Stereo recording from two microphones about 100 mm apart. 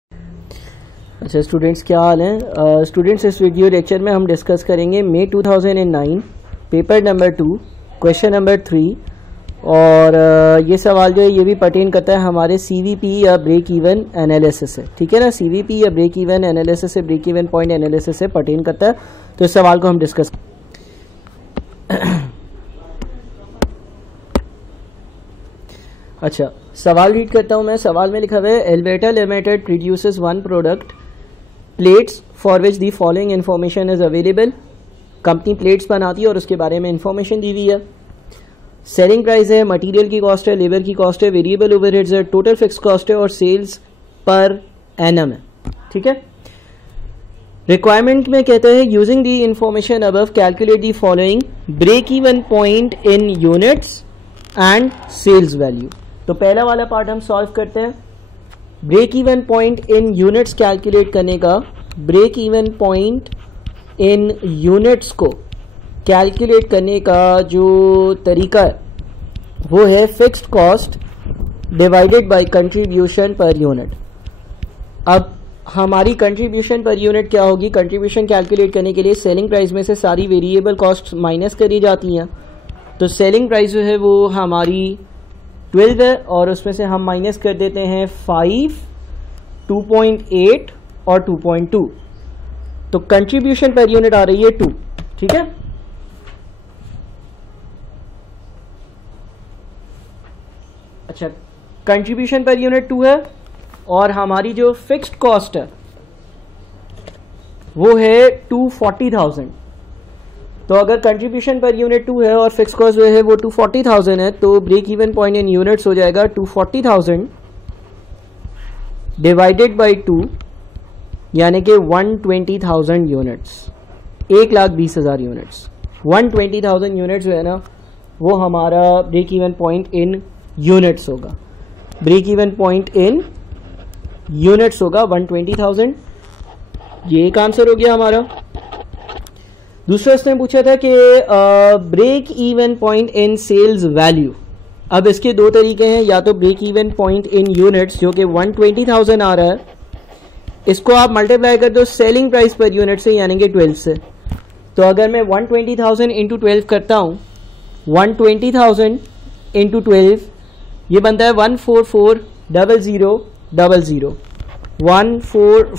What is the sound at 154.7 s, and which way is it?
A man's voice, 40° left (ahead or behind).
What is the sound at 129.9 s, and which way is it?
Speech, 5° left (ahead or behind).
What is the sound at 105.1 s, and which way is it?
Speech, 10° left (ahead or behind).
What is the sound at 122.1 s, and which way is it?
Speech, 25° left (ahead or behind).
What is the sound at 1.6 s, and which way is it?
Speech, 35° left (ahead or behind).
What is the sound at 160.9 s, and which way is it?
Speech, centre (ahead or behind).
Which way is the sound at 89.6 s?
20° left (ahead or behind).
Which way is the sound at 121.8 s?
15° left (ahead or behind).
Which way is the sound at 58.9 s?
40° left (ahead or behind).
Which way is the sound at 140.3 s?
45° left (ahead or behind).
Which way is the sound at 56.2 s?
45° left (ahead or behind).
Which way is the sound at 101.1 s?
50° left (ahead or behind).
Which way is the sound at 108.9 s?
30° left (ahead or behind).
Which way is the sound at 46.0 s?
35° left (ahead or behind).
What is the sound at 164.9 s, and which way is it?
A man's voice, 25° left (ahead or behind).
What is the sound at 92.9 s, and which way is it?
Speech, 50° left (ahead or behind).